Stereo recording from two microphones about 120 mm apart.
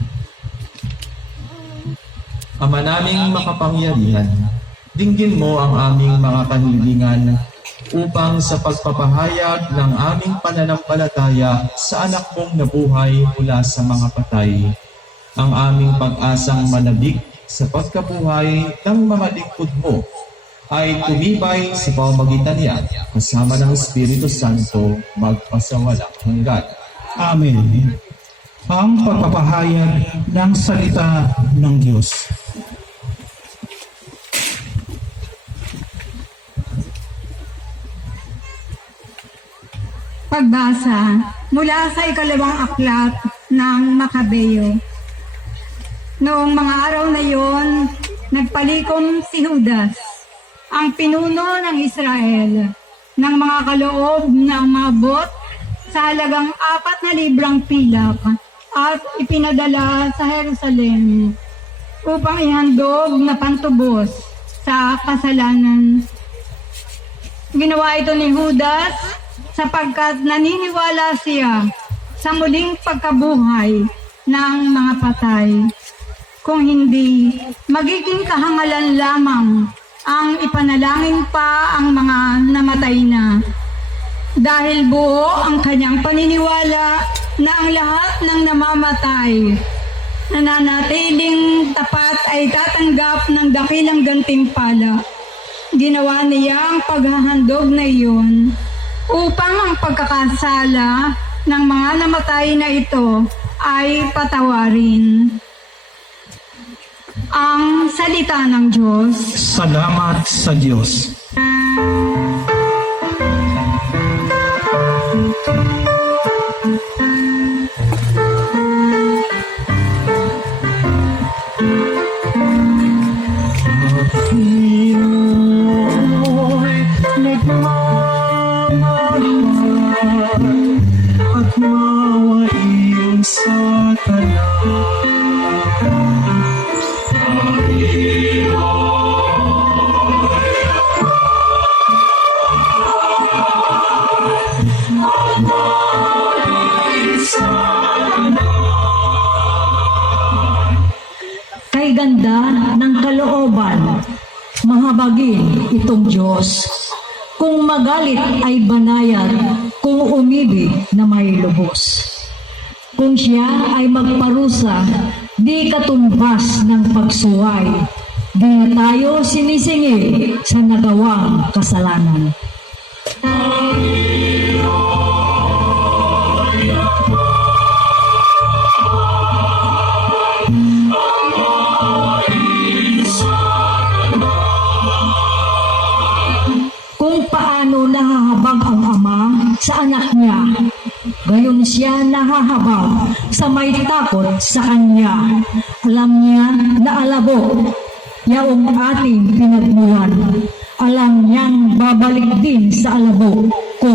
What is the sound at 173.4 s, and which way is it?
Music, 50° right (ahead or behind).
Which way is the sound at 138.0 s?
55° right (ahead or behind).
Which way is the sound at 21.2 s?
65° right (ahead or behind).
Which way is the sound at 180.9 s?
50° right (ahead or behind).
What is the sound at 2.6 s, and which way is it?
A man's voice, 35° right (ahead or behind).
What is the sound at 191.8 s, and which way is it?
Speech, 50° right (ahead or behind).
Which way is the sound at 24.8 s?
60° right (ahead or behind).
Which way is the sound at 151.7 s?
50° right (ahead or behind).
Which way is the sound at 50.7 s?
10° right (ahead or behind).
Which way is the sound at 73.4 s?
30° left (ahead or behind).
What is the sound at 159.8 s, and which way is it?
Music, 40° right (ahead or behind).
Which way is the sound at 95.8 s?
65° left (ahead or behind).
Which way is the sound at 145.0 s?
40° right (ahead or behind).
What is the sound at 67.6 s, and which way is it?
A man's voice, 10° right (ahead or behind).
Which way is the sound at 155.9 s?
40° right (ahead or behind).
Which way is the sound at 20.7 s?
55° right (ahead or behind).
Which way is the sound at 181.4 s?
45° right (ahead or behind).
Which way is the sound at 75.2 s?
20° left (ahead or behind).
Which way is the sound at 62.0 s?
20° right (ahead or behind).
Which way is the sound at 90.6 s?
45° left (ahead or behind).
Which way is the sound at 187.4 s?
55° right (ahead or behind).